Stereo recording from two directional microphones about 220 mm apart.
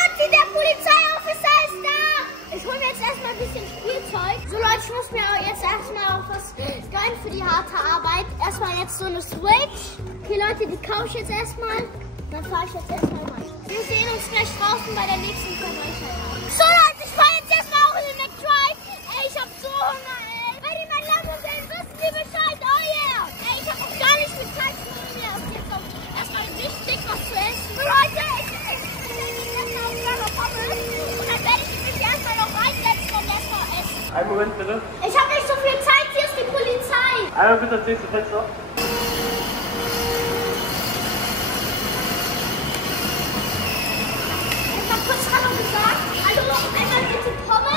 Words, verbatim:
Der Polizeiofficer ist da! Ich hole mir jetzt erstmal ein bisschen Spielzeug. So Leute, ich muss mir auch jetzt erstmal auch was gönnen für die harte Arbeit. Erstmal jetzt so eine Switch. Okay Leute, die kaufe ich jetzt erstmal. Dann fahre ich jetzt erstmal rein. Wir sehen uns gleich draußen bei der nächsten Verwaltung. So Leute, ich fahre jetzt erstmal auch in den McDrive. Ey, ich hab so Hunger, ey. Wenn ihr mein Lambo sehen, wissen die Bescheid. Oh yeah! Ey, ich hab auch gar nicht viel Zeit für mir. Es gibt auch erstmal richtig was zu essen. So Leute, ich und dann werde ich mich erstmal noch reinsetzen und erstmal essen. Einen Moment bitte. Ich habe nicht so viel Zeit, hier ist die Polizei. Einmal bitte das nächste Fenster. Ich habe kurz Hallo gesagt. Also noch einmal bitte Pommes.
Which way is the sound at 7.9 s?
15° left (ahead or behind).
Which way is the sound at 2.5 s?
10° left (ahead or behind).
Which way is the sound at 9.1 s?
15° left (ahead or behind).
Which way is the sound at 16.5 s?
15° left (ahead or behind).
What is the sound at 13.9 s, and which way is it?
Speech, 20° left (ahead or behind).